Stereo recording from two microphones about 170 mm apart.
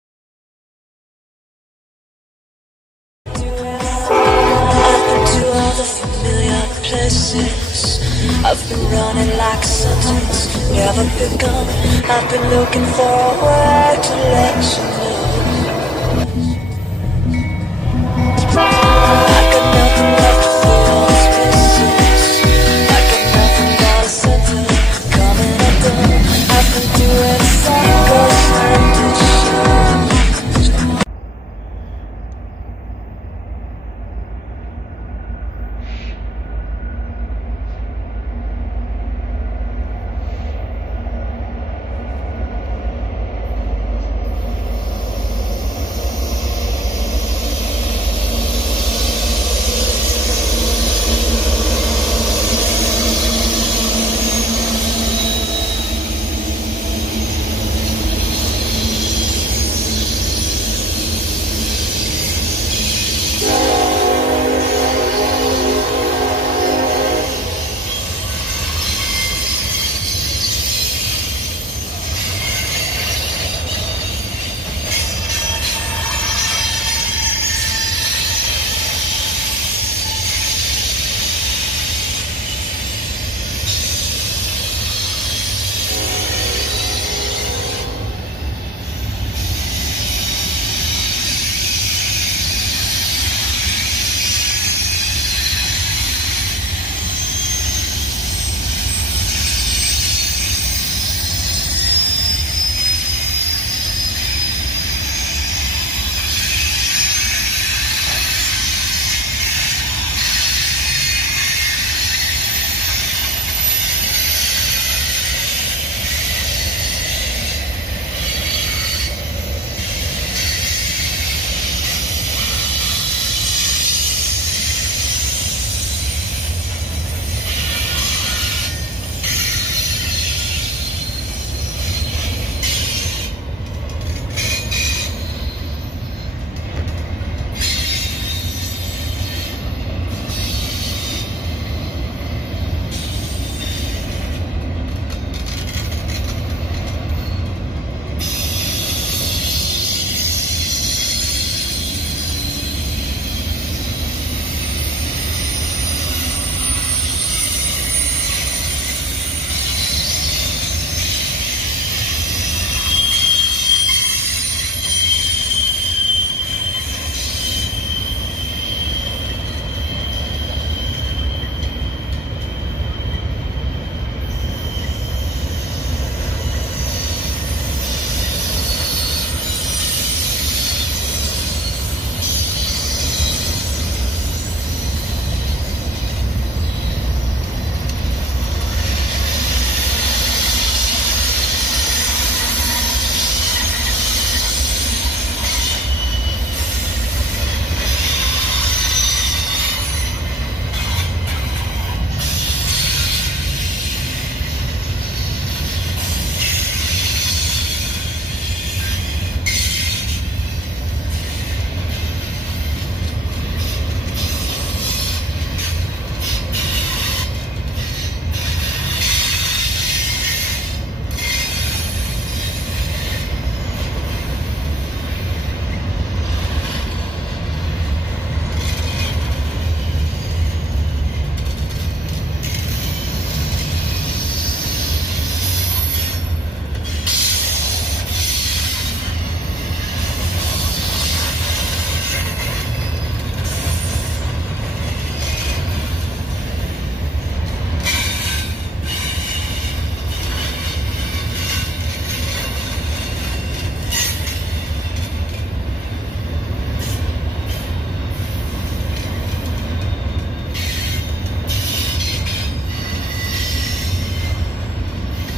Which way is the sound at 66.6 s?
50° right (ahead or behind).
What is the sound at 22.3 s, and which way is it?
Music, 90° left.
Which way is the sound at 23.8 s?
Centre (ahead or behind).